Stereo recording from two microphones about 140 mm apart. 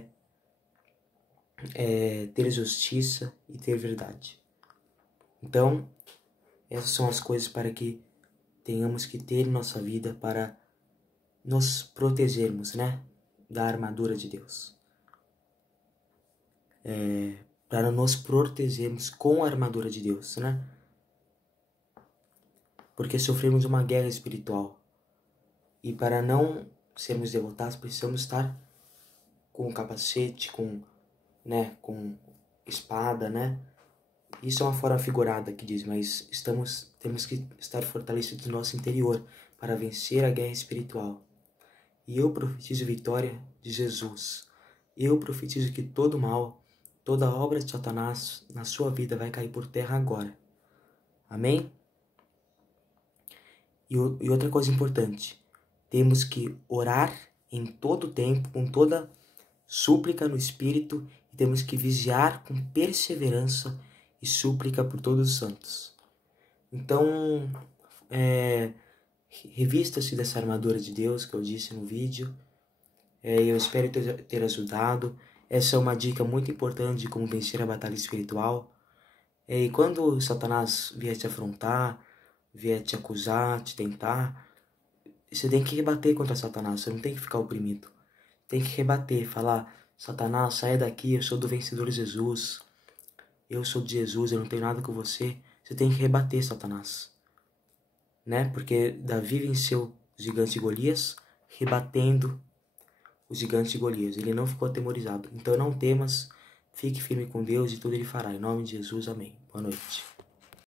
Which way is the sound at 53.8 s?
20° right (ahead or behind).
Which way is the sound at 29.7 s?
20° right (ahead or behind).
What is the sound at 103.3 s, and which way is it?
Speech, 25° right (ahead or behind).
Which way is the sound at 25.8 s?
25° right (ahead or behind).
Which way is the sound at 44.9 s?
25° right (ahead or behind).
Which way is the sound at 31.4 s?
20° right (ahead or behind).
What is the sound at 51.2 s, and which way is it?
Speech, 15° right (ahead or behind).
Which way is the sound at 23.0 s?
20° right (ahead or behind).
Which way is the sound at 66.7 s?
25° right (ahead or behind).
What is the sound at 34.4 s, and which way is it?
Speech, 20° right (ahead or behind).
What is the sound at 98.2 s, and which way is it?
Speech, 20° right (ahead or behind).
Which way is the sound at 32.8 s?
25° right (ahead or behind).